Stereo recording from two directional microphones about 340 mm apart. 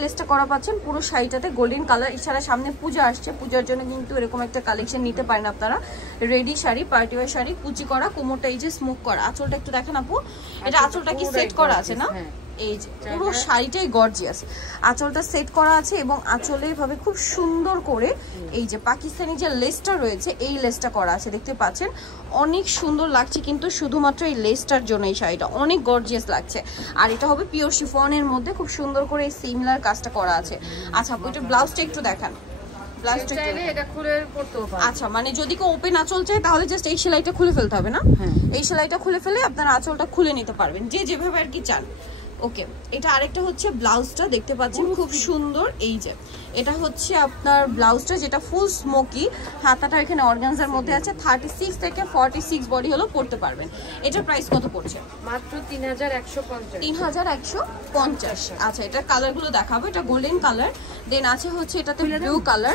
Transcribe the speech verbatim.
লেসটা করা পাচ্ছেন পুরো শাড়িটাতে গোল্ডেন কালার। এছাড়া সামনে পূজা আসছে, পূজার জন্য কিন্তু এরকম একটা কালেকশন নিতে পারেন আপনারা। Ready sari, party wear sari, কুচি করা, কোমরটা এই যে স্মোক করা। আঁচলটা একটু দেখেন আপু, এটা আঁচলটা কি সেট করা আছে না? এই যে পুরো শাড়িটাই গর্জিয়াস, আঁচলটা সেট করা আছে এবং আঁচলে এভাবে খুব সুন্দর করে এই যে পাকিস্তানি যে লেসটা রয়েছে এই লেসটা করা আছে, দেখতে পাচ্ছেন অনেক সুন্দর লাগছে কিন্তু শুধুমাত্র এই লেসটার জন্য এই শাড়িটা অনেক গর্জিয়াস লাগছে। আর এটা হবে পিওর শিফনের মধ্যে, খুব সুন্দর করে এই সিমিলার কাজটা করা আছে। আচ্ছা এটা ব্লাউজটা একটু দেখান। আচ্ছা মানে যদি কেউ ওপেন আঁচল চায় তাহলে জাস্ট এই সেলাইটা খুলে ফেলতে হবে না? এই সেলাইটা খুলে ফেলে আপনারা আঁচলটা খুলে নিতে পারবেন যে যেভাবে আর কি চান। ওকে, এটা আরেকটা হচ্ছে ব্লাউজটা, দেখতে পাচ্ছেন খুব সুন্দর। এই যে এটা হচ্ছে আপনার ব্লাউজটা যেটা ফুল স্মোকি, হাতাটা এখানে অর্গানজার মধ্যে আছে। থার্টি সিক্স থেকে ফর্টি সিক্স বডি হলেও পড়তে পারবেন। এটার প্রাইস কত পড়ছে? মাত্র তিন হাজার একশো পঞ্চাশ। তিন হাজার একশো পঞ্চাশ। আচ্ছা এটা কালারগুলো দেখাবো। এটা গোল্ডেন কালার, দেন আছে হচ্ছে এটাতে ব্লু কালার,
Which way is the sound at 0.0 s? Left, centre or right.
Centre.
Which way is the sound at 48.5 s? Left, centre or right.
Left.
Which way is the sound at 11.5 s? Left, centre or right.
Centre.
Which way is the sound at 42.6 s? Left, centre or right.
Centre.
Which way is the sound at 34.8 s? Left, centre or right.
Centre.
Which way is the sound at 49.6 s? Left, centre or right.
Centre.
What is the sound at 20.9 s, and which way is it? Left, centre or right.
A woman's voice, centre.